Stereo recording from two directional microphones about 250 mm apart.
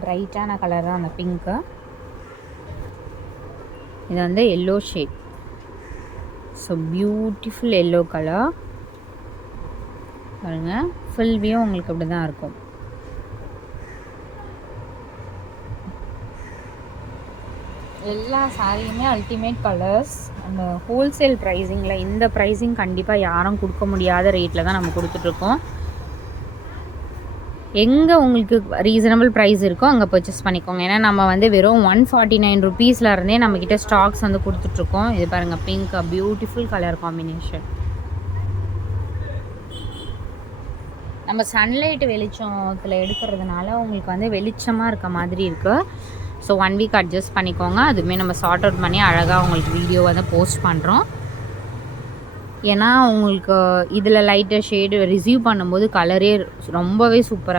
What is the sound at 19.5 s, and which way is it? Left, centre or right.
A woman's voice, centre.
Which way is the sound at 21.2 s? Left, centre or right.
Centre.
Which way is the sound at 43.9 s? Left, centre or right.
Centre.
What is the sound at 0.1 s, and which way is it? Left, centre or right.
Speech, centre.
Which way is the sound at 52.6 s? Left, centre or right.
Centre.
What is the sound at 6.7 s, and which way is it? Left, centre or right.
Speech, centre.